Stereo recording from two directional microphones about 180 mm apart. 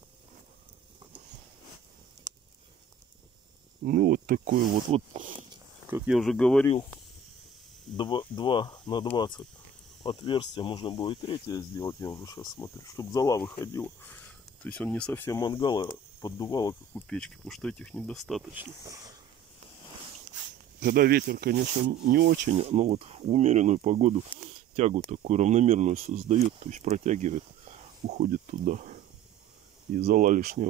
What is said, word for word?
Ну вот такой вот, вот, как я уже говорил, два на двадцать отверстия. Можно было и третье сделать, я уже сейчас смотрю, чтобы зола выходила. То есть он не совсем мангал, а поддувало, как у печки, потому что этих недостаточно. Когда ветер, конечно, не очень, но вот в умеренную погоду тягу такую равномерную создает, то есть протягивает, уходит туда. И зола лишняя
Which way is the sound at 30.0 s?
50° right (ahead or behind).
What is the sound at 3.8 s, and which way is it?
Speech, 50° right (ahead or behind).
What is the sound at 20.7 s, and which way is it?
Speech, 55° right (ahead or behind).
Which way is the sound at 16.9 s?
5° left (ahead or behind).